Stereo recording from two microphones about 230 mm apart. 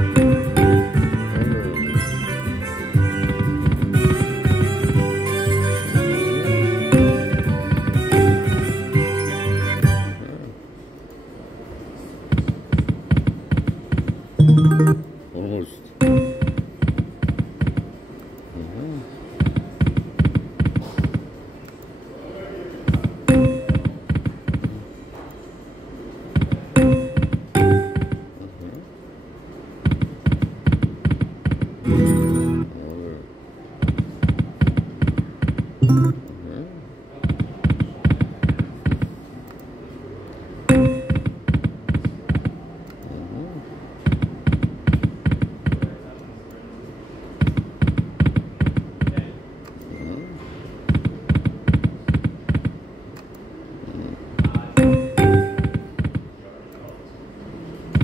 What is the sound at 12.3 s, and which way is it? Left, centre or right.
Computer keyboard, centre.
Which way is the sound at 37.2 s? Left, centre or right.
Centre.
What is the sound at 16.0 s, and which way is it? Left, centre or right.
Music, centre.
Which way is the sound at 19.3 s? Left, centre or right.
Centre.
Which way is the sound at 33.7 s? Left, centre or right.
Centre.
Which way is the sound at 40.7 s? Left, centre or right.
Centre.